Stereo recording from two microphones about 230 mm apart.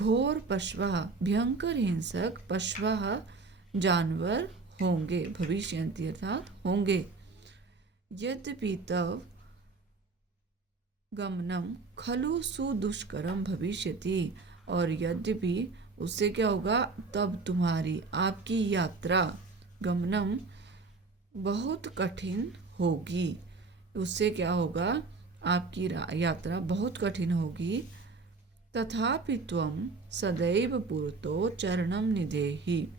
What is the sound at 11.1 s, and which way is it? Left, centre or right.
Speech, right.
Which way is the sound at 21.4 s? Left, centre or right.
Right.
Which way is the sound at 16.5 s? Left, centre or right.
Right.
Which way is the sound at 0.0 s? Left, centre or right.
Right.